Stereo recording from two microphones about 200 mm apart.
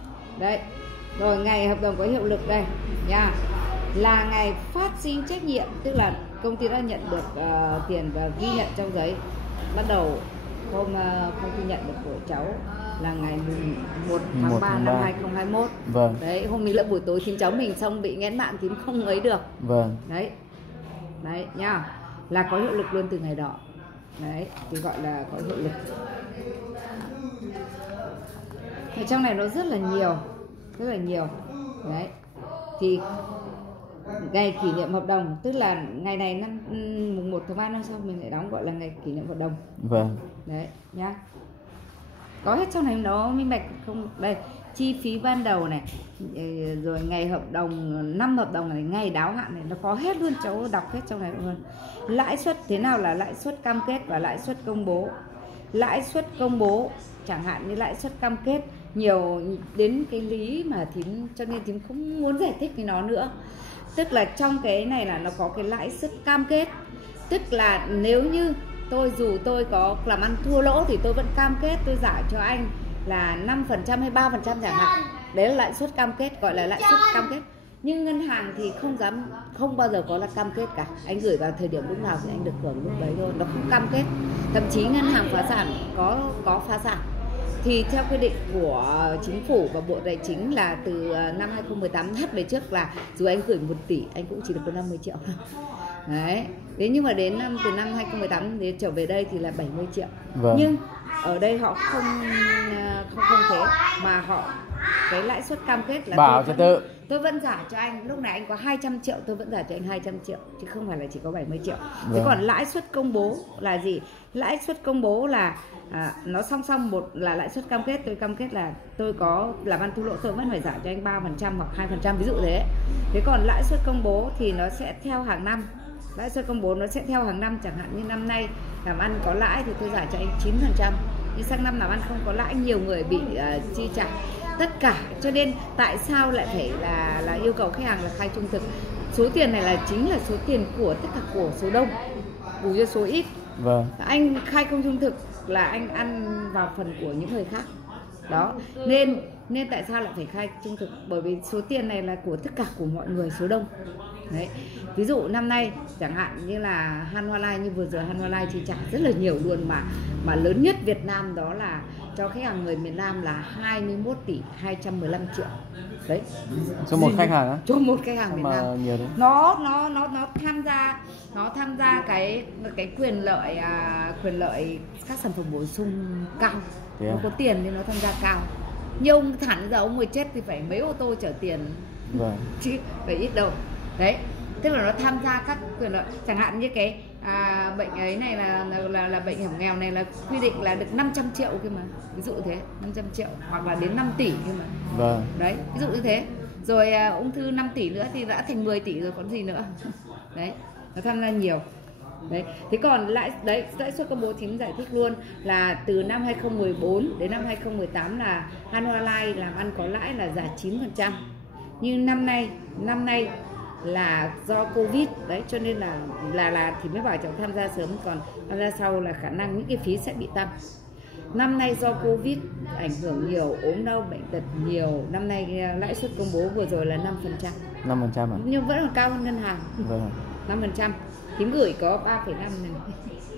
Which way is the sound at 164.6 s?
35° right (ahead or behind).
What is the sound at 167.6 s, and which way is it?
A woman's voice, 40° right (ahead or behind).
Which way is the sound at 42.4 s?
35° right (ahead or behind).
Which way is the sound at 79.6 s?
40° right (ahead or behind).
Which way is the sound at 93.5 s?
40° right (ahead or behind).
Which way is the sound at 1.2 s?
35° right (ahead or behind).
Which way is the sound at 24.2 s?
40° right (ahead or behind).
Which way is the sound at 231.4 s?
40° right (ahead or behind).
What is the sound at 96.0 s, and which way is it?
A woman's voice, 40° right (ahead or behind).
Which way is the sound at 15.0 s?
40° right (ahead or behind).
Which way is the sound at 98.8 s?
35° right (ahead or behind).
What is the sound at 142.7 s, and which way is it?
Speech, 30° right (ahead or behind).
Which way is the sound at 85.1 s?
40° right (ahead or behind).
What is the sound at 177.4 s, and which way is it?
A woman's voice, 50° right (ahead or behind).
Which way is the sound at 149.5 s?
35° right (ahead or behind).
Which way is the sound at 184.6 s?
55° right (ahead or behind).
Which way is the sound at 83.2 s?
40° right (ahead or behind).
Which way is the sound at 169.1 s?
25° right (ahead or behind).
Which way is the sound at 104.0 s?
35° right (ahead or behind).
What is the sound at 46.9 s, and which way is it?
Speech, 35° right (ahead or behind).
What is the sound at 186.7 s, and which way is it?
A woman's voice, 50° right (ahead or behind).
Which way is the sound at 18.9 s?
35° right (ahead or behind).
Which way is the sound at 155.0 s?
35° right (ahead or behind).